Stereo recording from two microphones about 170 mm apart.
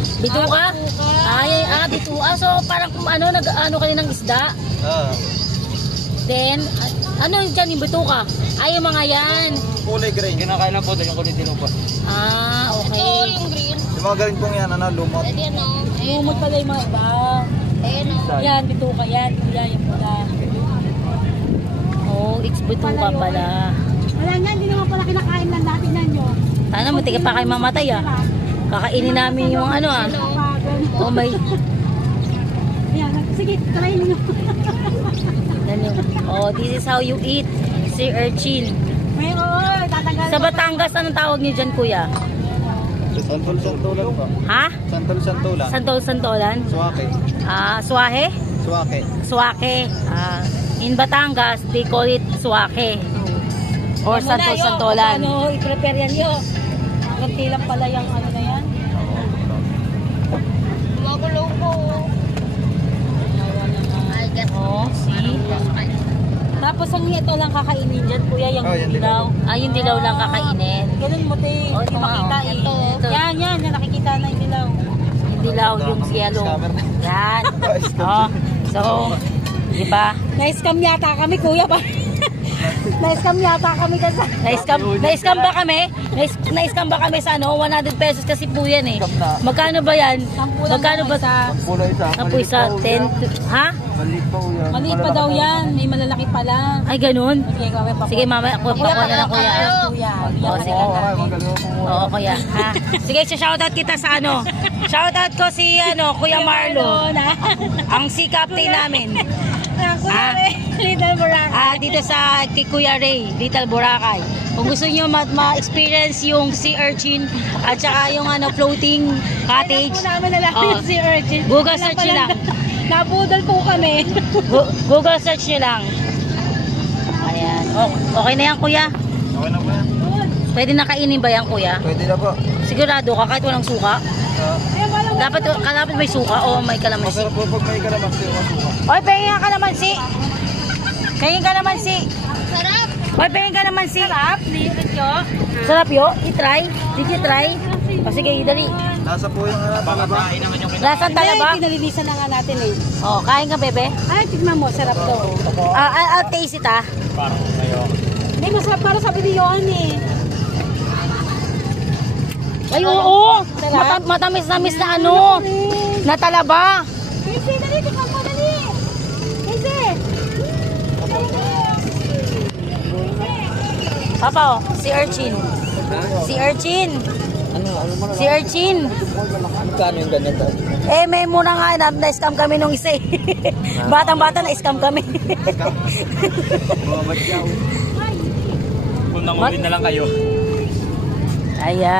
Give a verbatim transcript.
Bituka? Ay, ah, bituka. So, parang kung ano, nag-ano kayo ng isda. Ah. Then, ano dyan yung bituka? Ay, yung mga yan. Kulay green. Kinakain lang po doon yung kulay dinupa. Ah, okay. Ito yung green. Yung mga green pong yan, ano, lumot. Ay, yan o. Lumot pala yung mga iba. Ayan o. Yan, bituka yan. Pula, yung pula. Oh, it's bituka pala. Wala nga, hindi naman pala kinakain lang natin na nyo. Sana, matiga pa kayo mamatay ah. Kakainin namin yung ano ah. Oh my. Ayan, sige, try nyo. Oh, this is how you eat sea urchin. Mayroon, tatanggal. Sa Batangas, anong tawag niyo dyan, kuya? Santol-santolan pa. Ha? Santol-santolan. Santol-santolan? Suwake. Ah, suwahe? Suwake. Suwake. Ah, in Batangas, they call it suwake. Or santol-santolan. Ano, i-prepare yan yun. Ganti lang pala yung ano na yan. Magulo ko. Oh, see? Tapos ang ito lang kakainin dyan, kuya, yung oh, dilaw. Ah, yung dilaw lang kakainin. Ganun mo, te. Oh, hindi makita eh. Ito. Yan, yan. Yan, nakikita na yung dilaw. Yung dilaw, yung yellow. Yan. Oh, so, di ba? Na-scam yata kami, kuya ba? Na-scam yata kami kasi. Na-scam, na-scam ba kami? Na-scam ba kami sa ano? one hundred pesos kasi po yan eh. Magkano ba yan? Magkano ba sa? Sampu isa. ten. Ha? Maliit pa yan. Maliit pa daw yan. May malalaki pa lang. Ay, ganun? Sige, mama. Ako pa na lang, kuya. O, sige. Oo, kuya. Sige, shoutout kita sa ano. Shoutout ko si ano, Kuya Marlo. Ang si captain namin. Ah, Little Boracay. Ah, dito sa kay Kuya Ray, Little Boracay. Kung gusto niyo ma-experience yung sea urchin at saka yung ano floating cottage. Ay, naman na lang yung sea urchin. Google search niyo lang. Nabudol po kami. Google search niyo lang. Ayan. Okay na yan, kuya? Okay na po yan. Pwede na kainin ba yan, kuya? Pwede na po. Sigurado ka kahit walang suka? Uh, dapat dapat may suka o may kalamansi. Masarap po pag may kalamansi o suka. Oy, pengin nga kalamansi. Pengin kalamansi. Sarap. Oy, pengin kalamansi. Sarap. Sarap yo. I-try. Did you try? O sige, dali. Lasa po yung talaba. Lasa talaba? Ay, pinalinisan na nga natin eh. Oh, kain ka, bebe? Ay, tignan mo. Sarap to. Ah, uh, I'll taste it ah. Parang kayo. May masarap para sabi ni Yohan eh. Ay, oo! Mata Matamis-namis na ano! Na talaba! Casey, dali! Tignan mo, dali! Casey! Papa, oh! Si urchin! Si urchin! Si urchin! Magkano yung ganito? Eh, may muna nga na-scam kami nung isa eh. Batang-bata na-scam kami. Kung nanguli na lang kayo. Ayan.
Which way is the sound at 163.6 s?
30° left (ahead or behind).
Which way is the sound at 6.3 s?
20° left (ahead or behind).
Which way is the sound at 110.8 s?
50° left (ahead or behind).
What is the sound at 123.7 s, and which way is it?
Speech, 55° left (ahead or behind).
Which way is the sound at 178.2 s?
5° right (ahead or behind).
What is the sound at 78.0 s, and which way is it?
Speech, centre (ahead or behind).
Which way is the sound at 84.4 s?
Centre (ahead or behind).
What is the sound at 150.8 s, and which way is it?
Speech, 5° right (ahead or behind).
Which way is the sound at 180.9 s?
15° right (ahead or behind).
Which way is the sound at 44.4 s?
10° right (ahead or behind).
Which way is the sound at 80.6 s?
40° left (ahead or behind).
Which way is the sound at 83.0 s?
25° left (ahead or behind).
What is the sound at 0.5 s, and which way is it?
Speech, 20° left (ahead or behind).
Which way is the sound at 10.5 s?
45° right (ahead or behind).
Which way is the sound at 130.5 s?
5° right (ahead or behind).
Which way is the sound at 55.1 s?
35° left (ahead or behind).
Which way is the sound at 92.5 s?
10° right (ahead or behind).